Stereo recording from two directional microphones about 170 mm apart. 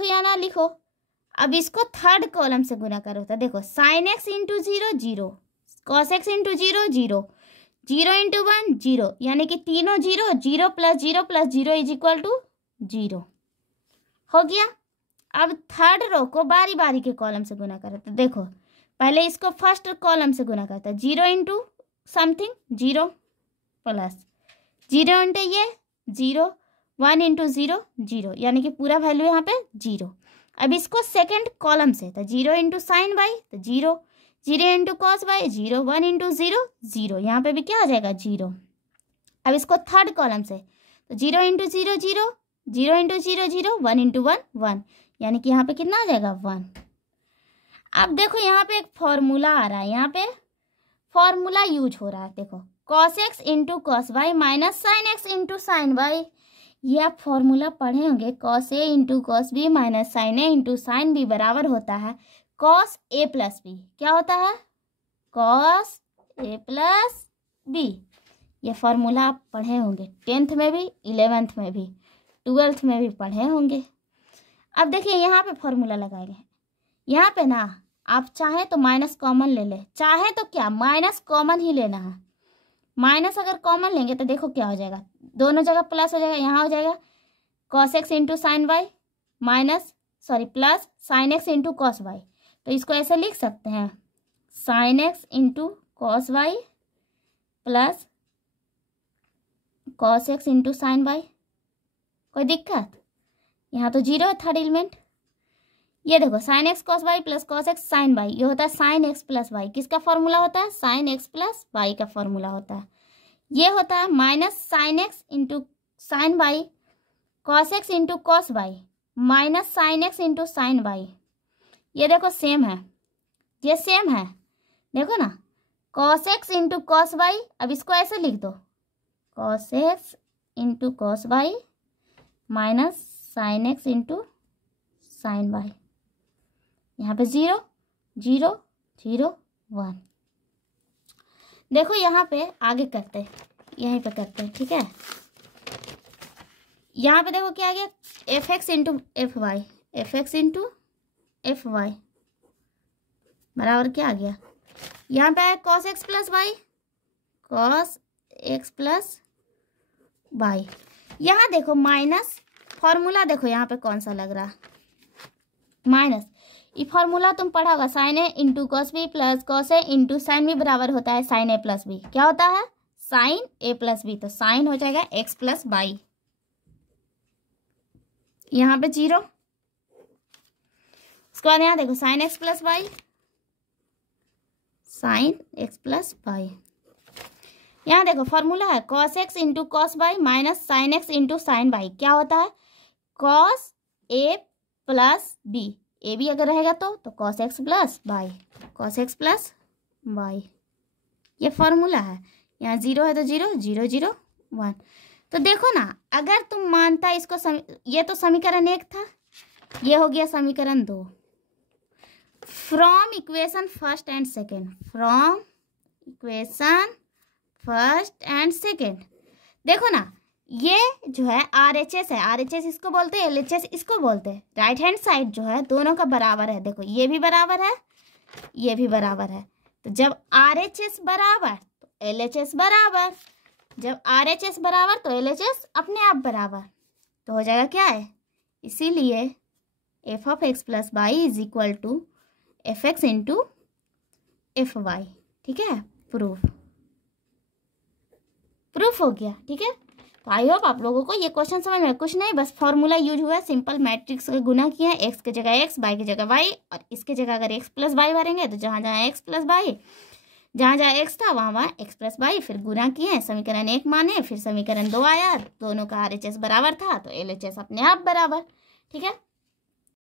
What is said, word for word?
यहाँ लिखो। अब इसको थर्ड कॉलम से गुना करो तो देखो sine x into zero zero, cos x into zero zero, zero into one zero, यानी कि तीनों zero, zero plus zero plus zero is equal to zero हो गया। अब थर्ड रो को बारी बारी के कॉलम से गुना करो तो देखो पहले इसको फर्स्ट कॉलम से गुना करता है, zero into something zero plus zero into ये zero, one into zero zero, यानी कि पूरा वैल्यू यहाँ पे जीरो। अब इसको सेकंड कॉलम से तो जीरो इंटू साइन वाई तो zero, zero into cos Y zero, one into zero zero, यहाँ पे भी क्या आ जाएगा जीरो। अब इसको थर्ड कॉलम से तो zero into zero zero, zero into zero zero, one into one one, यानी कि यहाँ पे कितना आ जाएगा वन। अब देखो यहाँ पे एक फॉर्मूला आ रहा है, यहाँ पे फॉर्मूला यूज हो रहा है। देखो cos x into cos Y minus sine x into sine Y, ये आप फॉर्मूला पढ़े होंगे। Cos A into cos B minus sign A into sine B बराबर होता है कॉस ए प्लस बी। क्या होता है? Cos A plus B. ये फॉर्मूला आप पढ़े होंगे टेंथ में भी, इलेवेंथ में भी, ट्वेल्थ में भी पढ़े होंगे। अब देखिए यहाँ पे फॉर्मूला लगाएंगे। यहाँ पे ना आप चाहे तो माइनस कॉमन ले ले, चाहे तो क्या माइनस कॉमन ही लेना है। माइनस अगर कॉमन लेंगे तो देखो क्या हो जाएगा, दोनों जगह प्लस हो जाएगा। यहाँ हो जाएगा cos x into sine Y minus sorry plus sine x into cos Y, तो इसको ऐसे लिख सकते हैं sine x into cos Y plus cos x into sine Y. कोई दिक्कत? यहाँ तो जीरो है थर्ड एलिमेंट। ये देखो sine x cos Y plus cos x sign Y, ये होता है साइन एक्स प्लस वाई। किसका फॉर्मूला होता है? साइन एक्स प्लस वाई का फॉर्मूला होता है। ये होता है minus sine x into sine Y cos x into cos Y minus sine x into sine Y. ये देखो सेम है, ये सेम है, देखो ना cos x into cos Y. अब इसको ऐसे लिख दो cos x into cos Y minus sine x into sine Y. यहाँ पे जीरो जीरो जीरो वन। देखो यहाँ पे आगे करते हैं, यहीं पे करते हैं, ठीक है। यहाँ पे देखो क्या आ गया, F x into F Y, F x into F Y बराबर क्या आ गया, यहाँ पे आया cos x plus Y, cos x plus Y. यहाँ देखो माइनस फॉर्मूला, देखो यहाँ पे कौन सा लग रहा माइनस। ये फॉर्मूला तुम पढ़ा होगा, sign A into cos B plus cos A into sine B बराबर होता है साइन ए प्लस बी। क्या होता है? साइन ए प्लस बी, तो साइन हो जाएगा एक्स प्लस वाई। यहाँ पे जीरो, उसके बाद यहाँ देखो sine x plus Y, sine x plus Y. यहाँ देखो फॉर्मूला है cos x into cos Y minus sine x into sine Y. क्या होता है? Cos A plus B, A B अगर रहेगा तो तो cos x plus Y, cos x plus Y. ये फॉर्मूला है। यहाँ जीरो है तो जीरो जीरो जीरो वन। तो देखो ना, अगर तुम मानता इसको समी, ये तो समीकरण एक था, ये हो गया समीकरण दो। From equation first and second, from equation first and second, देखो ना ये जो है आर एच एस है, आर एच एस इसको बोलते हैं, एल एच एस इसको बोलते हैं। राइट हैंड साइड जो है दोनों का बराबर है, देखो ये भी बराबर है, ये भी बराबर है। तो जब आर एच एस बराबर तो एल एच एस बराबर, जब आर एच एस बराबर तो एल एच एस अपने आप बराबर, तो हो जाएगा क्या है, इसीलिए F of x plus Y is equal to F x into F Y. ठीक है, प्रूफ प्रूफ हो गया। ठीक है, तो आई होप आप लोगों को ये क्वेश्चन समझ में, कुछ नहीं बस फॉर्मूला यूज हुआ है, सिंपल मैट्रिक्स का गुना किया है, एक्स के जगह एक्स, वाई की जगह वाई, और इसके जगह अगर एक्स प्लस वाई भरेंगे तो जहाँ जहाँ एक्स प्लस वाई, जहाँ जहाँ एक्स था वहाँ वहाँ एक्स प्लस वाई, फिर गुना किए, समीकरण एक माने, फिर समीकरण दो आया, दोनों का आर एच एस बराबर था तो एल एच एस अपने आप बराबर। ठीक है।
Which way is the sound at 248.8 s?
40° left (ahead or behind).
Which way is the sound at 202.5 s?
55° left (ahead or behind).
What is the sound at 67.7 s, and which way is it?
A woman's voice, 35° left (ahead or behind).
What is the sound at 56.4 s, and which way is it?
A woman's voice, 35° left (ahead or behind).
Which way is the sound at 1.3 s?
45° left (ahead or behind).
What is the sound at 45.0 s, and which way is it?
A woman's voice, 40° left (ahead or behind).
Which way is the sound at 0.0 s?
30° left (ahead or behind).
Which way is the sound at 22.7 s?
40° left (ahead or behind).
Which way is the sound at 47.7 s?
40° left (ahead or behind).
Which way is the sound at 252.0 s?
25° left (ahead or behind).